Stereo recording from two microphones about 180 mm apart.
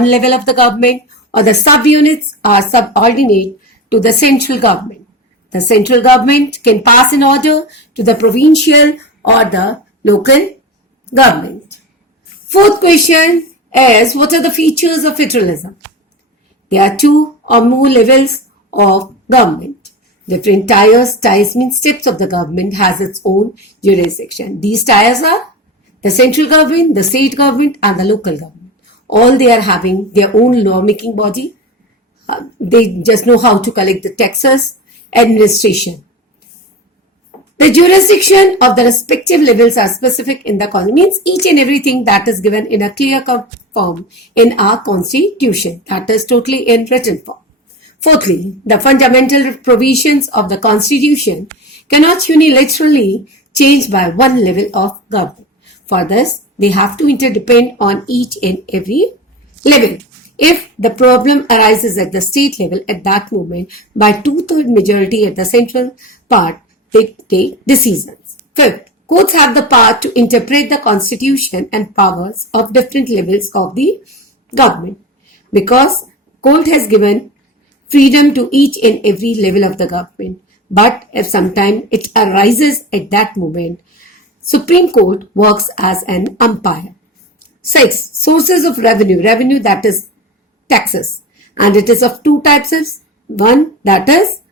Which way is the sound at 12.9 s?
45° left (ahead or behind).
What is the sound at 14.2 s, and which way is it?
A woman's voice, 60° left (ahead or behind).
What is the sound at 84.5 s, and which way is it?
Speech, 55° left (ahead or behind).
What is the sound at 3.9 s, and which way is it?
A woman's voice, 60° left (ahead or behind).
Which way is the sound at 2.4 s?
50° left (ahead or behind).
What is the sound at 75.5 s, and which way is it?
Speech, 55° left (ahead or behind).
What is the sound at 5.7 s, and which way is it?
A woman's voice, 65° left (ahead or behind).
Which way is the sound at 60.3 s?
55° left (ahead or behind).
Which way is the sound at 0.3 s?
65° left (ahead or behind).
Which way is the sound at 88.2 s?
60° left (ahead or behind).